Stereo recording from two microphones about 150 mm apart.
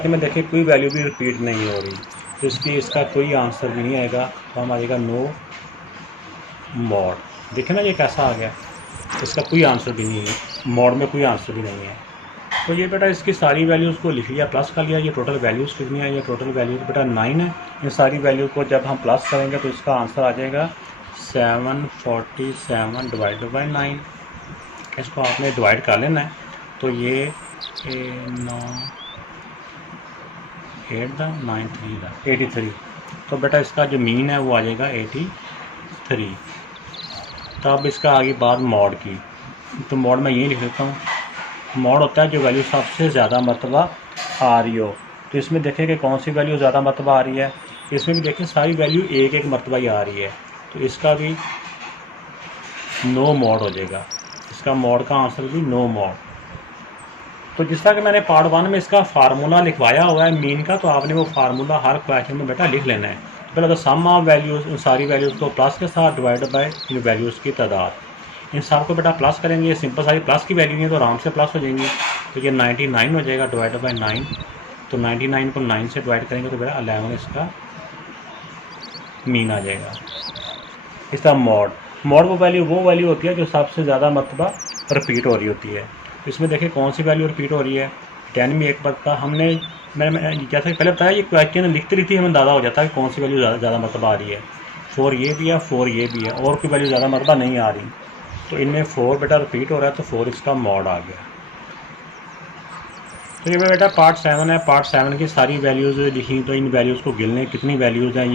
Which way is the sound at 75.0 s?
50° left (ahead or behind).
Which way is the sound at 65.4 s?
35° left (ahead or behind).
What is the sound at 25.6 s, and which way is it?
Speech, 40° left (ahead or behind).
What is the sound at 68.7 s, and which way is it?
Speech, 40° left (ahead or behind).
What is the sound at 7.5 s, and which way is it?
Speech, 40° left (ahead or behind).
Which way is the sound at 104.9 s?
50° left (ahead or behind).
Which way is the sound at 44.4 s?
5° right (ahead or behind).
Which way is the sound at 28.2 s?
Centre (ahead or behind).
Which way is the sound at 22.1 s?
35° left (ahead or behind).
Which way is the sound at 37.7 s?
35° left (ahead or behind).